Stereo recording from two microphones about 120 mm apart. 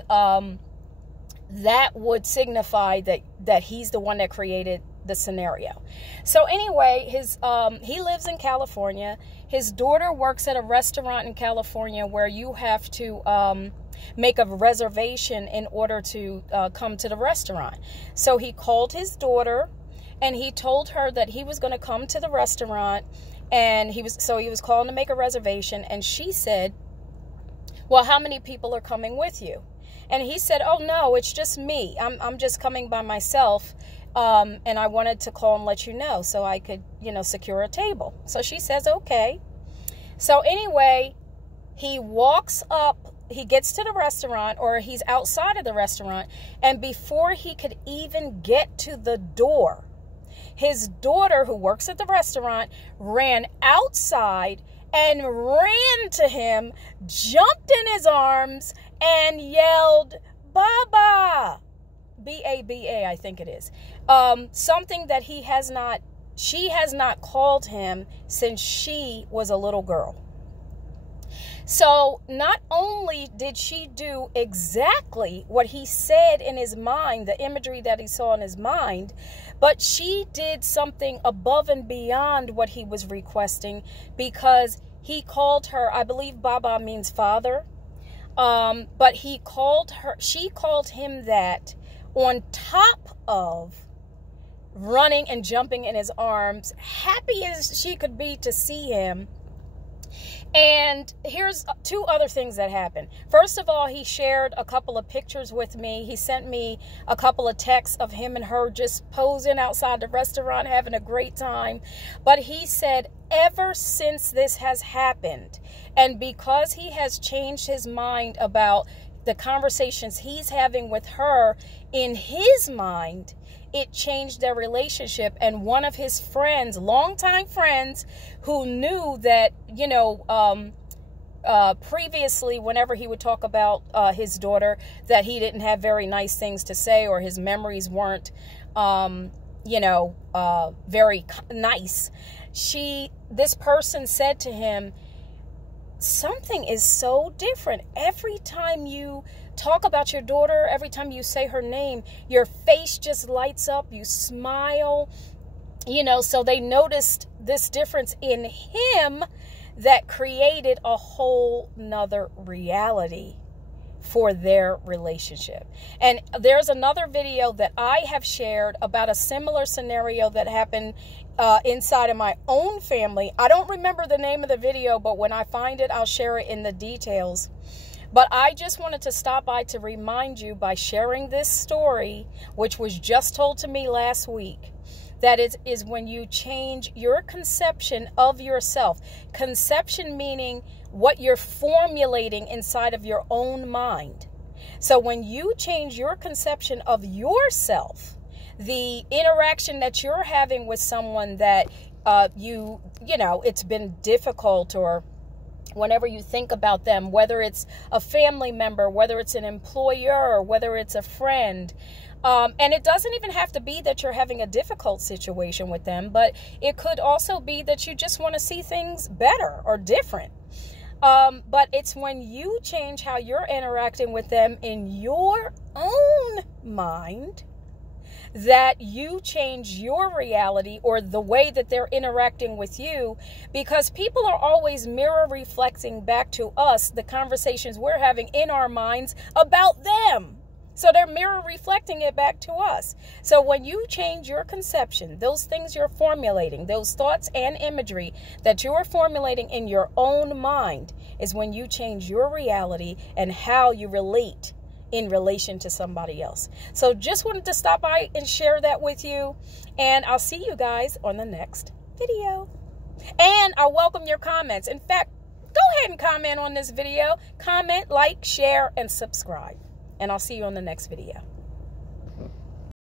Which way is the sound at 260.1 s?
40° right (ahead or behind).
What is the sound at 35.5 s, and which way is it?
A woman's voice, 35° right (ahead or behind).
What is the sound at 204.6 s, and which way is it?
Speech, 40° right (ahead or behind).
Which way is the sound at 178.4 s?
40° right (ahead or behind).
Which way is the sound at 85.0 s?
35° right (ahead or behind).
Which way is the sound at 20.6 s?
40° right (ahead or behind).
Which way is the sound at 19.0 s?
30° right (ahead or behind).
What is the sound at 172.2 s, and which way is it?
Speech, 35° right (ahead or behind).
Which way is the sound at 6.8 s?
45° right (ahead or behind).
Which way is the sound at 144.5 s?
40° right (ahead or behind).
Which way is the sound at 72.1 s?
35° right (ahead or behind).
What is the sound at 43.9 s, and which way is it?
A woman's voice, 35° right (ahead or behind).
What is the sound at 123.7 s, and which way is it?
A woman's voice, 35° right (ahead or behind).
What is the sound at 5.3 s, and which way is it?
Speech, 40° right (ahead or behind).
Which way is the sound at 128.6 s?
40° right (ahead or behind).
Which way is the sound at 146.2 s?
35° right (ahead or behind).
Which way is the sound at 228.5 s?
45° right (ahead or behind).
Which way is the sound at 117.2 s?
35° right (ahead or behind).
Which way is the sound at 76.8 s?
35° right (ahead or behind).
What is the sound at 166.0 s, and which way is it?
Speech, 40° right (ahead or behind).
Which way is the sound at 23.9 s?
35° right (ahead or behind).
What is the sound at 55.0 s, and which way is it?
A woman's voice, 35° right (ahead or behind).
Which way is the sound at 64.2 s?
40° right (ahead or behind).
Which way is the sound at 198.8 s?
40° right (ahead or behind).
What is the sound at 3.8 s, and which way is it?
Speech, 35° right (ahead or behind).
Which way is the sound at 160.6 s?
35° right (ahead or behind).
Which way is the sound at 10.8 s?
40° right (ahead or behind).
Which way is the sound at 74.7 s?
25° right (ahead or behind).